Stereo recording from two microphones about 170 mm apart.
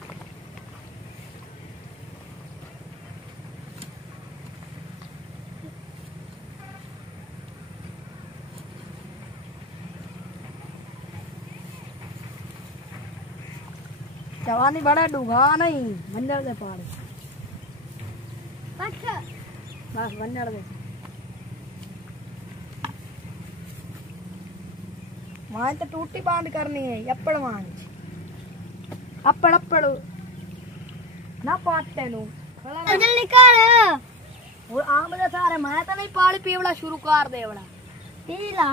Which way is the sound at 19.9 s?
55° left (ahead or behind).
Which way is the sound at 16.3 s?
40° left (ahead or behind).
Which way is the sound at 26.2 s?
15° right (ahead or behind).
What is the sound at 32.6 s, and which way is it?
Speech, 35° right (ahead or behind).